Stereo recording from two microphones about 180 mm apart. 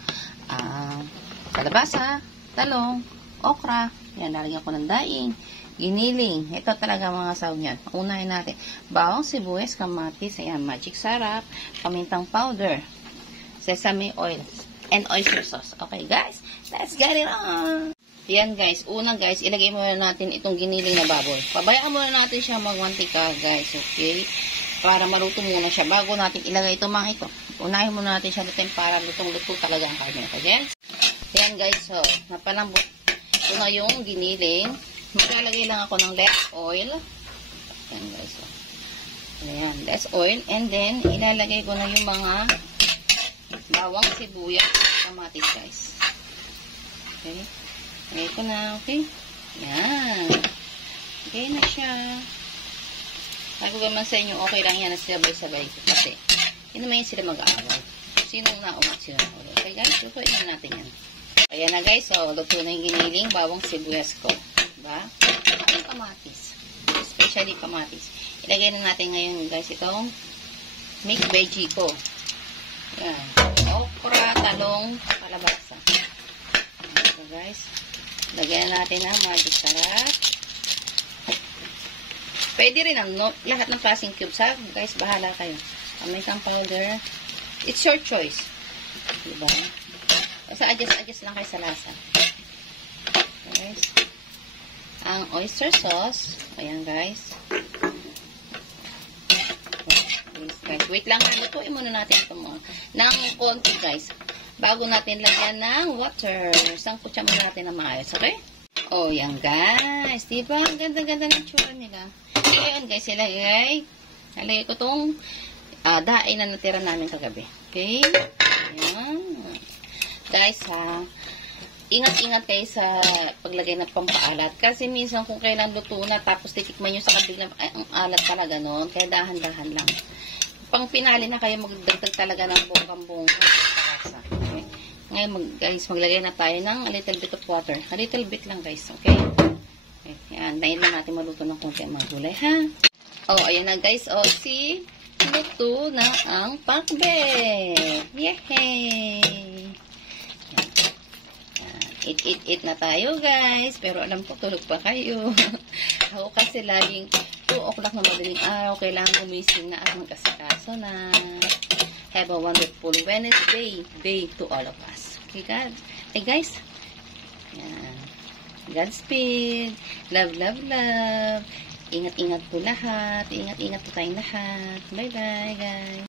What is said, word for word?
uh, kalabasa, talong, okra. Yan, nalagyan ko ng daing, giniling. Ito talaga mga sahog yan. Unahin natin. Bawang sibuyas, kamatis, ayan, magic sarap, pamintang powder, sesame oil, and oyster sauce. Okay guys, let's get it on! Yan guys, una guys, ilagay muna natin itong giniling na baboy. Pabayaan muna natin siya magmantika guys, okay? Para maluto muna siya bago natin ilagay itong mga ito. Unahin muna natin siya natin para lutong-luto talaga ang karne. Okay? Yan guys, so, napalambot. Ito na yung giniling. Maglalagay lang ako ng less oil. Yan guys, so. Ayan, less oil. And then, ilalagay ko na yung mga bawang sibuyas, kamatis guys. Okay? Ito na, okay? Yan. Okay na siya. Ako gaman sa inyo, okay lang yan na sabay-sabay. Kasi, yun naman yung sila mag-aaway. Sino na umat, sino na ulit. Okay guys, lutuin na natin yan. Ayan na guys, so, luto na yung giniling bawang sibuyas ko. Diba? Ang kamatis. Especially kamatis. Ilagay na natin ngayon guys itong mixed veggie ko. Ayan. Okra, talong, kalabasa. So guys, lagyan natin ng magic sarap. Pwede rin ang no, lahat ng klaseng cubes ha. Guys, bahala kayo. Pamintang powder. It's your choice. Diba? Basta adjust-adjust lang kayo sa lasa. Guys. Ang oyster sauce. Ayan guys. Guys, wait lang ha. Lutuin muna natin ito mo. Nang konti guys. Bago natin lagyan ng water. Sangkutsa muna natin na maayos. Okay? Oh, yan guys. Diba? Ang ganda-ganda ng tsura nila. Ayan guys, ilagay. Nalagay ko itong uh, daing na natira namin kagabi. Okay? Ayan. Guys ha, ingat-ingat kayo sa paglagay ng pampaalat. Kasi minsan kung kailan luto na, tapos titikman nyo sa kabila, ay, ang alat pala ganon. Kaya dahan-dahan lang. Pang pinali na kayo magdagdag talaga ng bongkang-bongkang. Okay? Ngayon mag, guys, maglagay na tayo ng a little bit of water. A little bit lang guys, okay? Okay, yan. Dahil lang natin maluto ng konti ang mga gulay, ha? Oh, ayan na guys. Oh, see? Luto na ang pakbet. Yehey! Yan. Yan. Eat, eat, eat na tayo guys. Pero alam ko, tulog pa kayo. Ako kasi laging two o'clock na madaling araw. Kailangan gumising na at magkasikaso na. Have a wonderful Wednesday day to all of us. Okay, God? Hey guys. Yan. Godspeed. Love, love, love. Ingat-ingat po lahat. Ingat-ingat po tayong lahat. Bye-bye, guys.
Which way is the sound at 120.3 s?
30° right (ahead or behind).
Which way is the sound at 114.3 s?
30° right (ahead or behind).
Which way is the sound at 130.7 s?
35° right (ahead or behind).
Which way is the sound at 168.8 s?
35° right (ahead or behind).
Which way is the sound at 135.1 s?
35° right (ahead or behind).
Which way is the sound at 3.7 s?
20° right (ahead or behind).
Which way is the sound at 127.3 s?
30° right (ahead or behind).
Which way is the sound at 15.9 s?
10° right (ahead or behind).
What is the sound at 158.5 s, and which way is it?
Speech, 35° right (ahead or behind).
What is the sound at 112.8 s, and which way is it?
Dishes, 35° right (ahead or behind).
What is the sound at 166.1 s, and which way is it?
A woman's voice, 35° right (ahead or behind).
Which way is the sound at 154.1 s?
35° right (ahead or behind).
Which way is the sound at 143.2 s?
30° right (ahead or behind).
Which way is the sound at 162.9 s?
35° right (ahead or behind).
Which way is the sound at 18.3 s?
30° right (ahead or behind).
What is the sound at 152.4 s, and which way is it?
A woman's voice, 35° right (ahead or behind).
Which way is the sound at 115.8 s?
30° right (ahead or behind).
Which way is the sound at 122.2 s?
30° right (ahead or behind).